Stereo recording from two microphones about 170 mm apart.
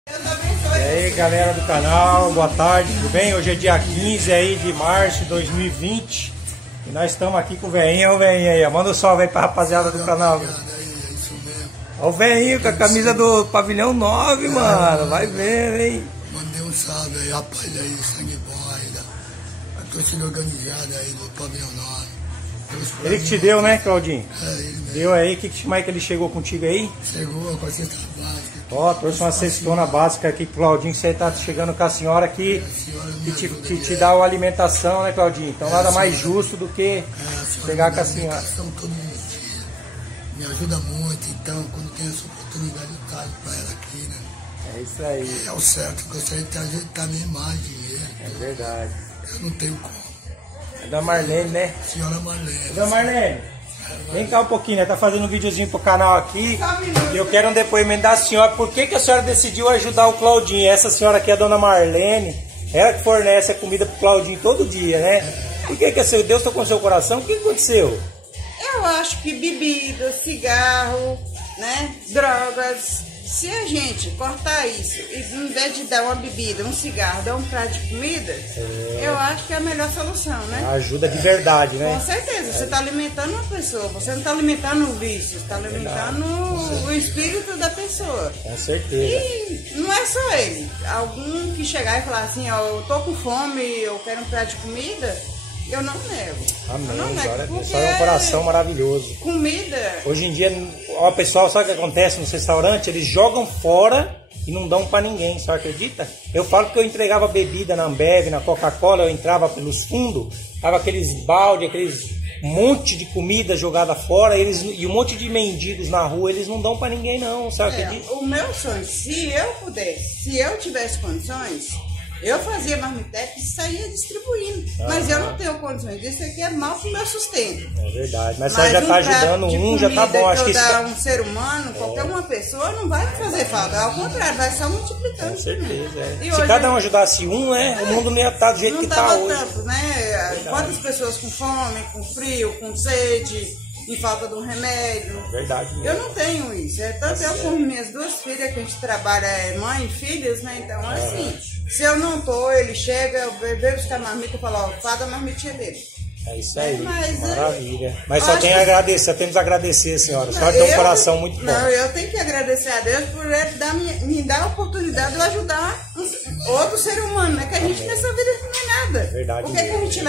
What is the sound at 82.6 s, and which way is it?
Speech, centre (ahead or behind).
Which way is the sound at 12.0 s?
15° right (ahead or behind).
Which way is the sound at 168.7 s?
5° right (ahead or behind).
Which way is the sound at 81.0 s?
20° right (ahead or behind).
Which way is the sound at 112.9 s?
20° right (ahead or behind).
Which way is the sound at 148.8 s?
5° right (ahead or behind).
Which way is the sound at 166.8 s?
Centre (ahead or behind).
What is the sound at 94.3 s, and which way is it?
A woman's voice, centre (ahead or behind).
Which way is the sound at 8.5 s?
5° right (ahead or behind).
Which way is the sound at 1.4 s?
Centre (ahead or behind).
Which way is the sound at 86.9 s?
5° right (ahead or behind).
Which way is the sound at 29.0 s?
10° right (ahead or behind).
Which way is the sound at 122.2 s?
Centre (ahead or behind).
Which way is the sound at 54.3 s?
30° right (ahead or behind).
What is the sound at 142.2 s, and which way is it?
Speech, centre (ahead or behind).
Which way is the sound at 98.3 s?
20° right (ahead or behind).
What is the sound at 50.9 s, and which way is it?
A man's voice, 10° right (ahead or behind).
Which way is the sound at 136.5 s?
20° right (ahead or behind).